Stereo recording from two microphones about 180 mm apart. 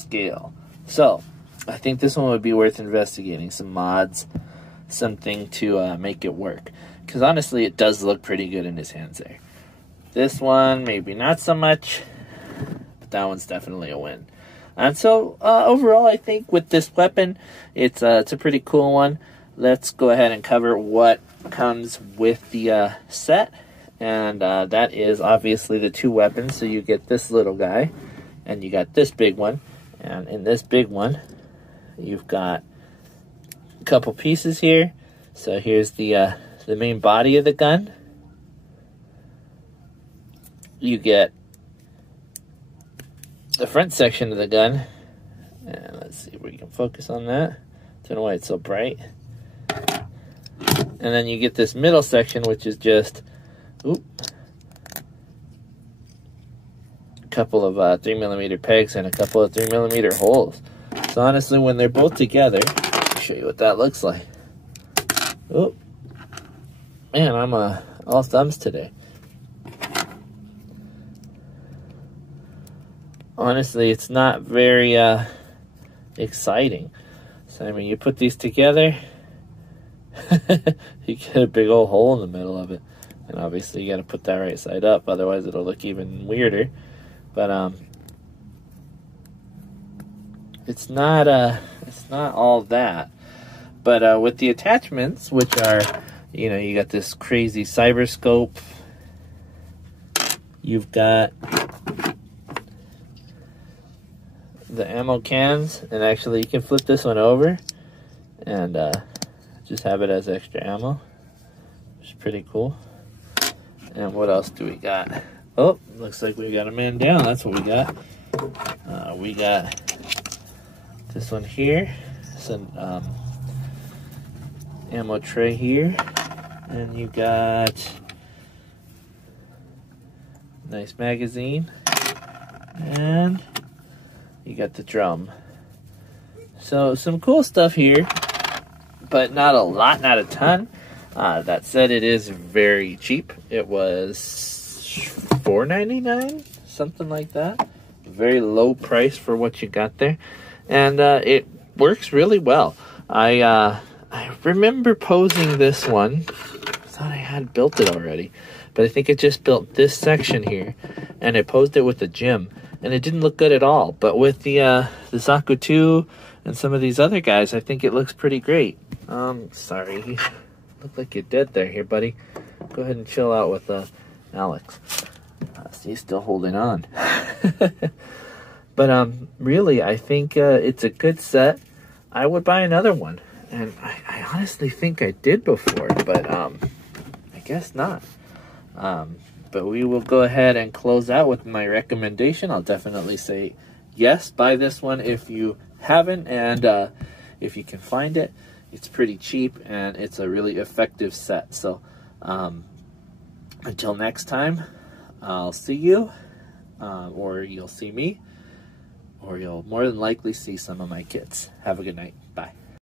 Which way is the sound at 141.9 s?
Centre (ahead or behind).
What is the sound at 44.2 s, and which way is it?
Speech, 5° right (ahead or behind).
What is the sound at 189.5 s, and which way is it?
Speech, 5° left (ahead or behind).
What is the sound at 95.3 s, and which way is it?
Speech, 20° right (ahead or behind).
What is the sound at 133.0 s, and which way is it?
Speech, 45° right (ahead or behind).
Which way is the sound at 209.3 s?
25° right (ahead or behind).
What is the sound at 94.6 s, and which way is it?
Speech, centre (ahead or behind).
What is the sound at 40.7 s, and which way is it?
Speech, 5° right (ahead or behind).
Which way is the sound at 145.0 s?
10° left (ahead or behind).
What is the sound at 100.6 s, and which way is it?
Speech, 35° right (ahead or behind).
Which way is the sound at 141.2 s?
5° left (ahead or behind).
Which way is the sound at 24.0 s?
Centre (ahead or behind).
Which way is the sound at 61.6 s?
30° right (ahead or behind).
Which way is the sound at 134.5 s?
10° right (ahead or behind).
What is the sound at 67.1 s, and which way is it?
Speech, 25° right (ahead or behind).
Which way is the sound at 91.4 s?
5° right (ahead or behind).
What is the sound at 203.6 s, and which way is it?
Speech, 20° right (ahead or behind).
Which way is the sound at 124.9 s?
5° right (ahead or behind).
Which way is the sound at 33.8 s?
5° right (ahead or behind).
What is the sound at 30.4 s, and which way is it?
Speech, 10° right (ahead or behind).